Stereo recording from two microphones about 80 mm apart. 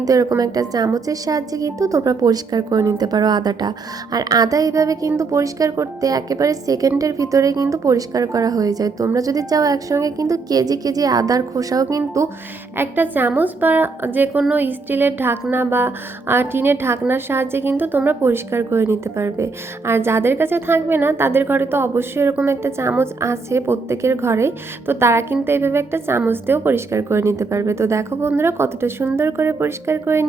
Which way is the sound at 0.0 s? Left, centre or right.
Right.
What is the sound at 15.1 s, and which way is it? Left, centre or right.
A woman's voice, right.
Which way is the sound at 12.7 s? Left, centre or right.
Right.